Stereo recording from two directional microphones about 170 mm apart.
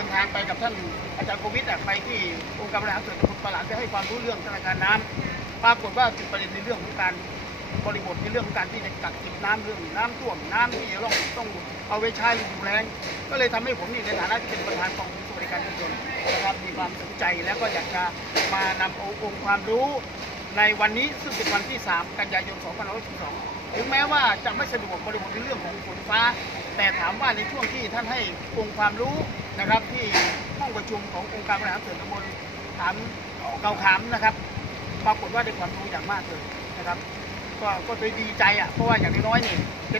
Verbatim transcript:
ทางไปกับท่านอาจารย์โควิดไปที่องค์การบริหารส่วนตำบลปะหลานไปให้ความรู้เรื่องสถานการณ์น้ำปรากฏว่าจุดประเด็นในเรื่องของการบริบทในเรื่องของการที่จะกักเก็บน้ำเรื่องน้ำท่วมน้ำที่จะต้องต้องเอาไว้ใช้ฤดูแล้งก็เลยทำให้ผมนี่ในฐานะที่เป็นประธานกองสวัสดิการชุมชนนะครับมีความสนใจแล้วก็อยากจะมานำองค์ความรู้ในวันนี้ซึ่งเป็นวันที่สามกันยายนสองพันห้าร้อยสิบสองถึงแม้ว่าจะไม่สะดวกบริบทในเรื่องของฝนฟ้าแต่ถามว่าในช่วงที่ท่านให้องค์ความรู้นะครับที่ห้องประชุมขององค์การบริหารส่วนตำบลถามเกาขามนะครับปรากฏว่าได้ความรู้อย่างมากเลยนะครับก็ก็โดยดีใจอ่ะเพราะว่าอย่างน้อยๆนี่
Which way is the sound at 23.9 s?
15° left (ahead or behind).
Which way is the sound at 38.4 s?
15° left (ahead or behind).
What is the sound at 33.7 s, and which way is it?
Speech, 15° left (ahead or behind).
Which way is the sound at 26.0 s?
15° left (ahead or behind).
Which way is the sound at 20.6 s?
15° left (ahead or behind).